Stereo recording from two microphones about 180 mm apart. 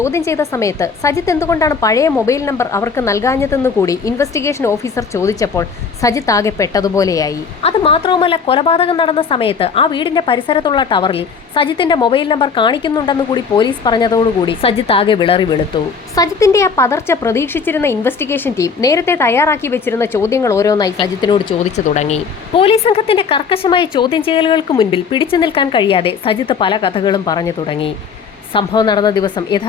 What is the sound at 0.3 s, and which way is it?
Speech, 15° left (ahead or behind).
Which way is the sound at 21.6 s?
40° left (ahead or behind).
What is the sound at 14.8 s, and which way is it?
A woman's voice, 30° left (ahead or behind).